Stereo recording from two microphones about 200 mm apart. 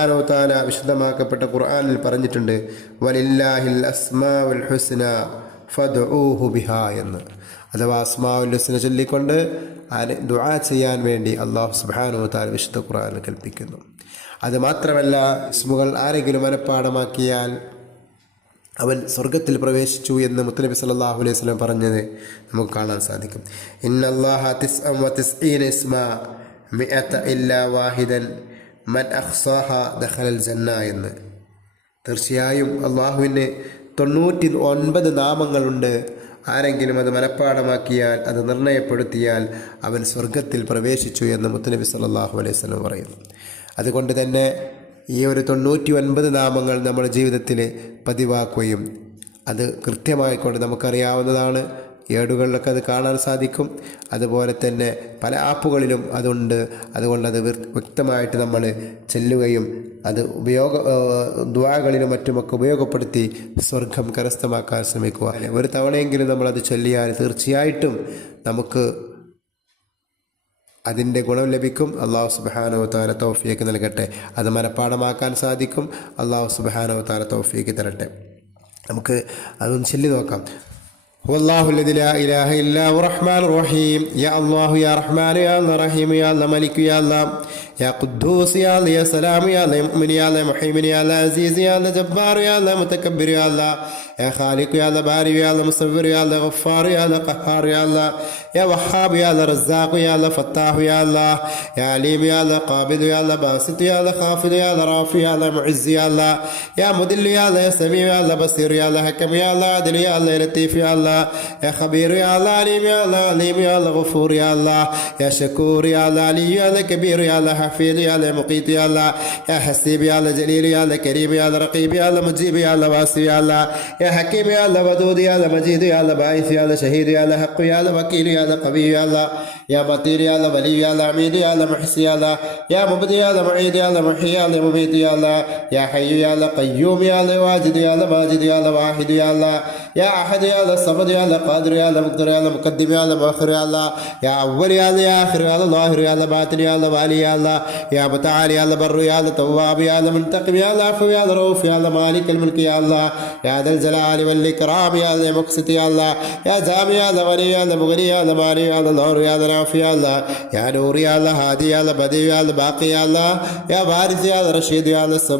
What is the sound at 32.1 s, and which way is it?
A man's voice, 50° left (ahead or behind).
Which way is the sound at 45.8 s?
35° left (ahead or behind).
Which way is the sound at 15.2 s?
35° left (ahead or behind).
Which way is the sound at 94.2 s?
40° left (ahead or behind).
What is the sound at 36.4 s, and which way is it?
A man's voice, 55° left (ahead or behind).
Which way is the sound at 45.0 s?
25° left (ahead or behind).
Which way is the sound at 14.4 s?
40° left (ahead or behind).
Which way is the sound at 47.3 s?
40° left (ahead or behind).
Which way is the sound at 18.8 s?
35° left (ahead or behind).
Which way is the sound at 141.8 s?
35° left (ahead or behind).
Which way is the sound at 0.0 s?
45° left (ahead or behind).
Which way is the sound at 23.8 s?
45° left (ahead or behind).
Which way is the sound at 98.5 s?
40° left (ahead or behind).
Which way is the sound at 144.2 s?
35° left (ahead or behind).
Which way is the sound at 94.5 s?
40° left (ahead or behind).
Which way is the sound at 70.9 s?
40° left (ahead or behind).